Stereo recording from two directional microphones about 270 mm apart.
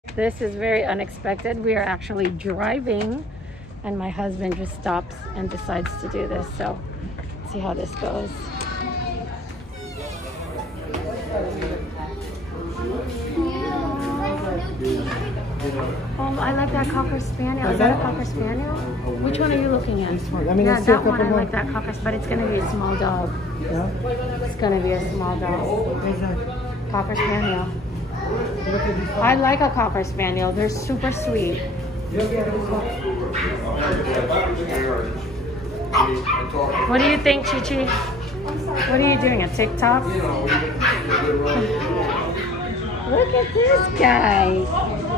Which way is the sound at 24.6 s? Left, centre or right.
Centre.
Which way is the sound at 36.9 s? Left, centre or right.
Centre.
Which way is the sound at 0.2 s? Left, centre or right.
Centre.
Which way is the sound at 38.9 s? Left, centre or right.
Centre.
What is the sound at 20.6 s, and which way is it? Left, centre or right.
A woman's voice, centre.